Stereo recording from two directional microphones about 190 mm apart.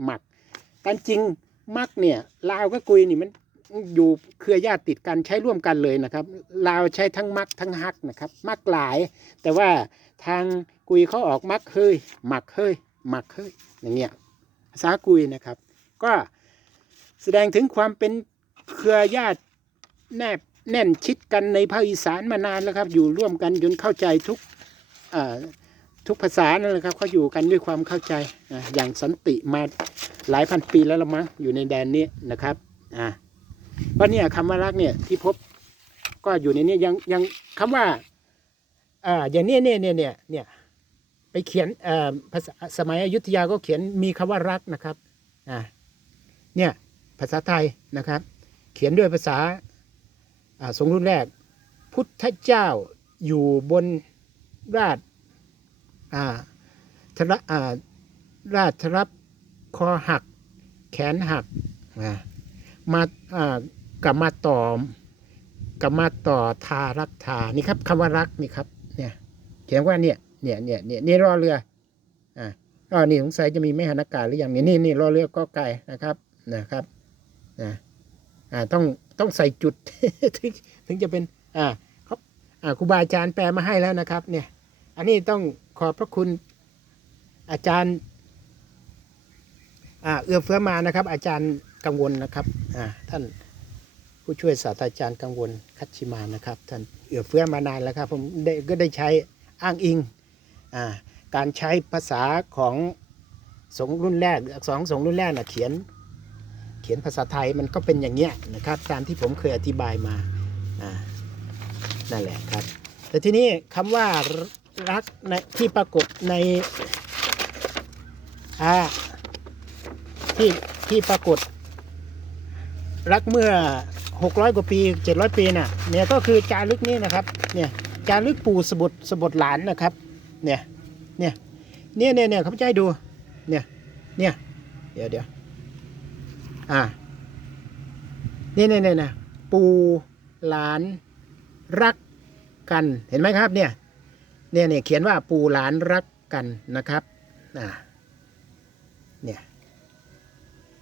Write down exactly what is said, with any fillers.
หมักการจริงมักเนี่ยลาวกับกุยนี่มันอยู่เครือญาติติดกันใช้ร่วมกันเลยนะครับลาวใช้ทั้งมักทั้งฮักนะครับมักหลายแต่ว่าทางกุยเขาออกมักเฮ้ยหมักเฮ้ยหมักเฮ้ยอย่างเงี้ยภาษากุยนะครับก็แสดงถึงความเป็นเครือญาติแนบแน่นชิดกันในภาคอีสานมานานแล้วครับอยู่ร่วมกันจนเข้าใจทุกทุกภาษานั่นแหละครับเขาอยู่กันด้วยความเข้าใจอย่างสันติมาหลายพันปีแล้วละมั้งอยู่ในแดนนี้นะครับอ่าเพราะเนี่ยคำว่ารักเนี่ยที่พบก็อยู่ในนี้ยังยังคำว่าอ่าอย่างนี้เนี่ยเนี่ยเนี่ยเนี่ยไปเขียนอ่าภาษาสมัยอยุธยาก็เขียนมีคำว่ารักนะครับอ่าเนี่ยภาษาไทยนะครับเขียนด้วยภาษาอ่าทรงรุ่นแรกพุทธเจ้าอยู่บนราชอ่าทระอ่าราชรับคอหักแขนหักอ่ามาอ่ากลับมาต่อกลับมาต่อทารักทานี่ครับคำว่ารักนี่ครับเนี่ยเขียนว่าเนี่ยเนี่ยเนี่ยเนี่ยนี่รอเรืออ่าอ๋อนี่สงสัยจะมีไม่หันอากาศหรืออย่างนี้นี่นี่รอเรือก็ไก่นะครับนะครับนะอ่าต้องต้องใส่จุด ถึงถึงจะเป็นอ่าเขาอ่าครูบาอาจารย์แปลมาให้แล้วนะครับเนี่ยอันนี้ต้องขอบพระคุณอาจารย์อ่าเอื้อเฟื้อมานะครับอาจารย์กังวลนะครับอ่าท่านผู้ช่วยศาสตราจารย์กังวลคัชชิมานะครับท่านเอื้อเฟื้อมานานแล้วครับผมได้ก็ได้ใช้อ้างอิงอ่าการใช้ภาษาของสงฆ์รุ่นแรกสองสงฆ์รุ่นแรกนะเขียนเขียนภาษาไทยมันก็เป็นอย่างเงี้ยนะครับตามที่ผมเคยอธิบายมาอ่านั่นแหละครับแต่ทีนี้คำว่ารักในที่ปรากฏในอ่าที่ที่ปรากฏรักเมื่อหกร้อยกว่าปีเจ็ดร้อยปีน่ะเนี่ยก็คือจารึกนี้นะครับเนี่ยจารึกปู่สบทสบทหลานนะครับเนี่ยเนี่ยเนี่ยเนี่ยเนี่ยเขาจะให้ดูเนี่ยเนี่ยเดี๋ยวเดี๋ยวอ่านี่เนี่ยเนี่ยนะปู่หลานรักกันเห็นไหมครับเนี่ยเนี่ยเนี่ยเขียนว่าปู่หลานรักกันนะครับอ่าเนี่ย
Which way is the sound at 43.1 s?
Centre (ahead or behind).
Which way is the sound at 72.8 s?
10° right (ahead or behind).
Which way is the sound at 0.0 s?
5° left (ahead or behind).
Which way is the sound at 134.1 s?
Centre (ahead or behind).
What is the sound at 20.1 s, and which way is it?
Speech, 5° right (ahead or behind).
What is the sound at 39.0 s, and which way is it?
Speech, centre (ahead or behind).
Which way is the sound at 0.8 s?
10° left (ahead or behind).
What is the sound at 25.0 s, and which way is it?
Speech, 5° right (ahead or behind).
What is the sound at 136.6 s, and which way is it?
Speech, centre (ahead or behind).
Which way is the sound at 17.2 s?
5° right (ahead or behind).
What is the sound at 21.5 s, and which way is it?
Speech, 5° right (ahead or behind).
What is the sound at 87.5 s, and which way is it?
Speech, 5° right (ahead or behind).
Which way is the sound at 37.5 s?
Centre (ahead or behind).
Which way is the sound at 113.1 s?
Centre (ahead or behind).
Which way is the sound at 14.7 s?
10° right (ahead or behind).